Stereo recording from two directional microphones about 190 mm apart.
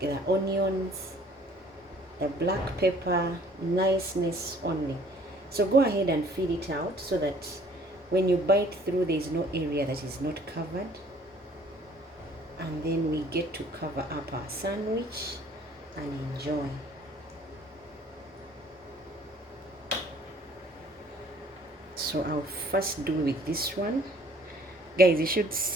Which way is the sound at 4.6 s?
60° right (ahead or behind).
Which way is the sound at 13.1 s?
55° right (ahead or behind).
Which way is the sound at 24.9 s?
50° right (ahead or behind).